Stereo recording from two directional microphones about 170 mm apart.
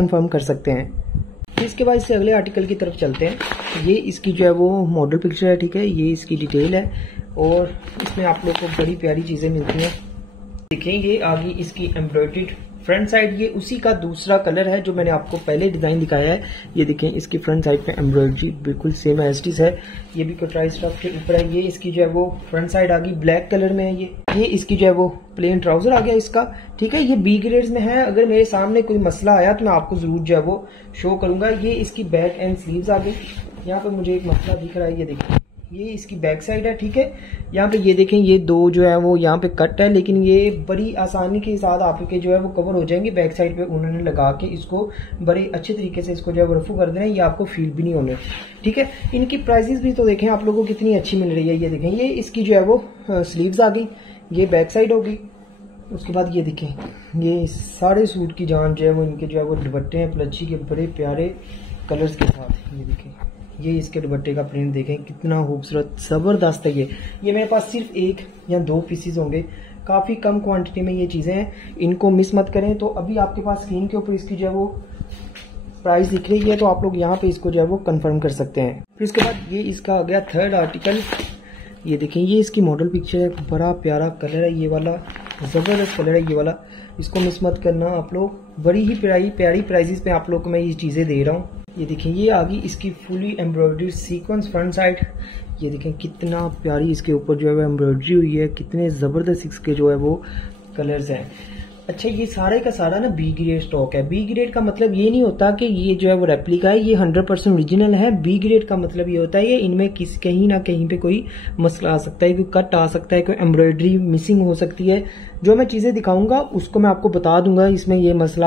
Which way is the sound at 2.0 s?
45° left (ahead or behind).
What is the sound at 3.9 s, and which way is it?
A woman's voice, 40° left (ahead or behind).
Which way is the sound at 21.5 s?
60° left (ahead or behind).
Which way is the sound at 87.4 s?
35° left (ahead or behind).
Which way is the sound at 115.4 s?
15° left (ahead or behind).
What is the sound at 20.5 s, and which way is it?
Speech, 45° left (ahead or behind).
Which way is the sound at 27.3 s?
40° left (ahead or behind).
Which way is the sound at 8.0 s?
20° right (ahead or behind).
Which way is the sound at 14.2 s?
25° left (ahead or behind).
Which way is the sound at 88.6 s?
55° left (ahead or behind).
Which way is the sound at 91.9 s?
35° left (ahead or behind).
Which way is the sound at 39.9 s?
40° left (ahead or behind).